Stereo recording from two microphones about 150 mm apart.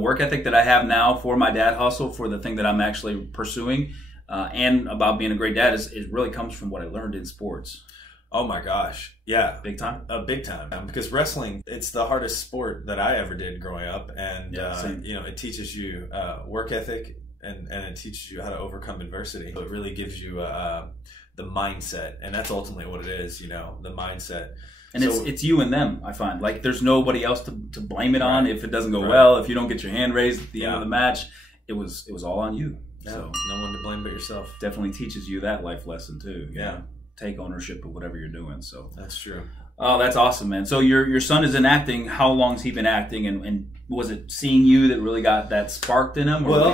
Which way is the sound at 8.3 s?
30° left (ahead or behind).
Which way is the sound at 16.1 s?
30° left (ahead or behind).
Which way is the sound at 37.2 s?
5° right (ahead or behind).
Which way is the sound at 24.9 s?
Centre (ahead or behind).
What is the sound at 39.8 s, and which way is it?
Speech, 5° right (ahead or behind).